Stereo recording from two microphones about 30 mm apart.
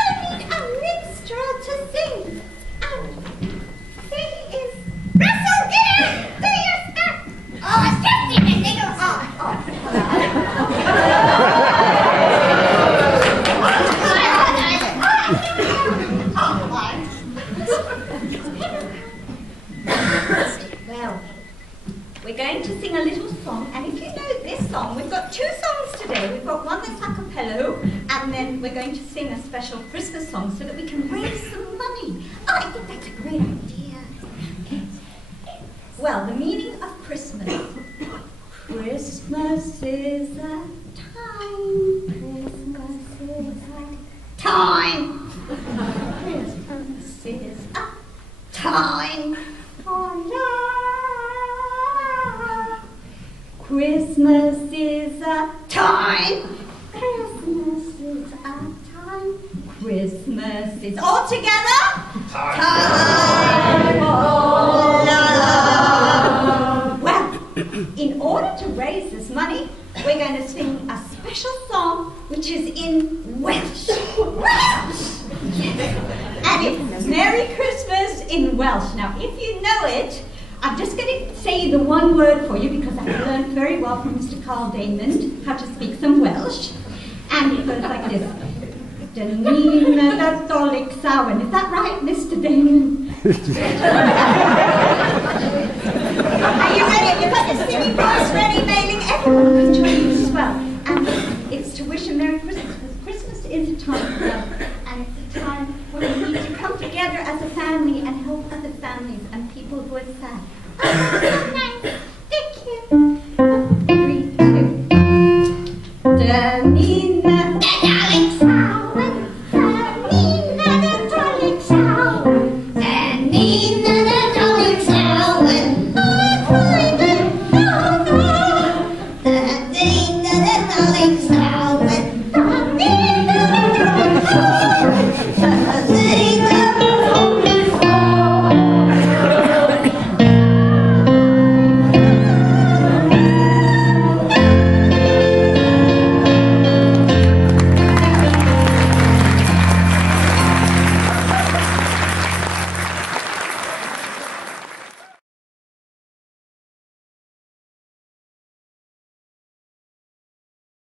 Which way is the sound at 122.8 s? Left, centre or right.
Centre.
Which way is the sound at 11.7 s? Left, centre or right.
Centre.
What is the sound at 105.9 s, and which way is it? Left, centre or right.
Cough, right.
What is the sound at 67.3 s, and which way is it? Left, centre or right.
Dog, left.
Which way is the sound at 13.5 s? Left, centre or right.
Centre.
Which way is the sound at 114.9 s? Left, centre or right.
Centre.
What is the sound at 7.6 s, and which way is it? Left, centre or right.
Dog, centre.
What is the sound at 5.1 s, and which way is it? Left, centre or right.
Dog, centre.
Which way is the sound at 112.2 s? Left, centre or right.
Centre.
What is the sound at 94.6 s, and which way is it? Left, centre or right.
Chatter, centre.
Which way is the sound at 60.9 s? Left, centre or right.
Centre.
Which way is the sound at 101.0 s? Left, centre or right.
Centre.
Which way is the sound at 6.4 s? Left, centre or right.
Centre.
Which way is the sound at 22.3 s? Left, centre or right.
Centre.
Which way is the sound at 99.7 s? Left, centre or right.
Centre.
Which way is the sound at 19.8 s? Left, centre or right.
Right.